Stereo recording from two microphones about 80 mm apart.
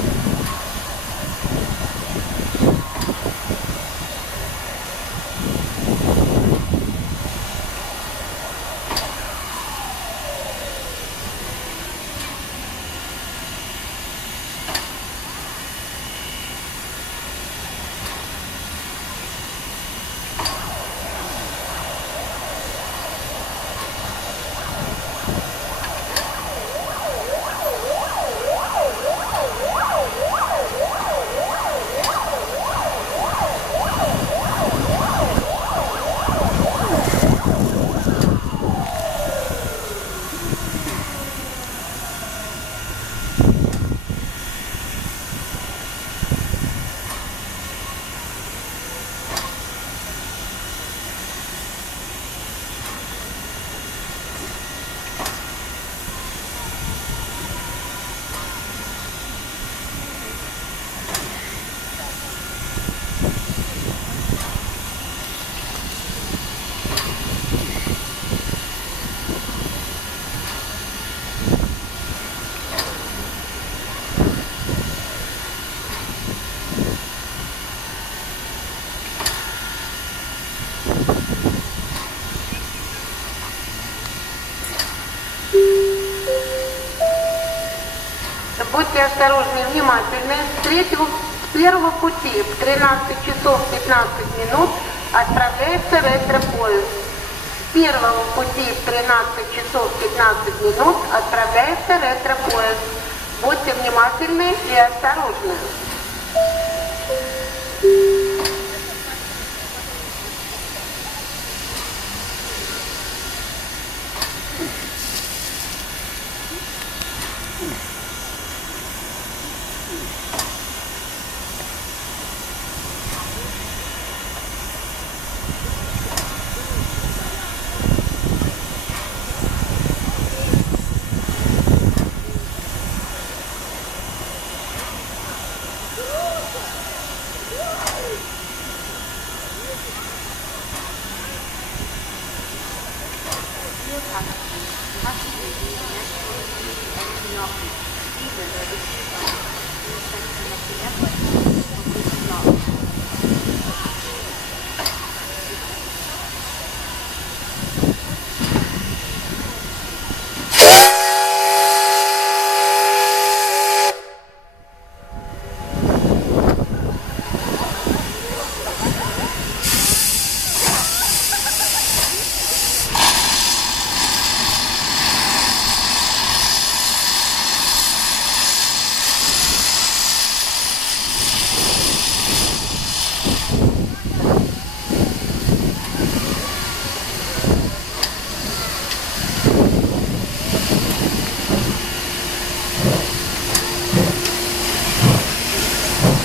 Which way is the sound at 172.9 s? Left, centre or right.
Centre.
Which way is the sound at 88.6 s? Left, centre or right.
Left.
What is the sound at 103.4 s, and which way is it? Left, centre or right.
A woman's voice, left.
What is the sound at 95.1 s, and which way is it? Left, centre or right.
A woman's voice, left.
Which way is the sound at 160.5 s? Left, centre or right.
Centre.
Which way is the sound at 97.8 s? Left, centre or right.
Left.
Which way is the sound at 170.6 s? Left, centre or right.
Centre.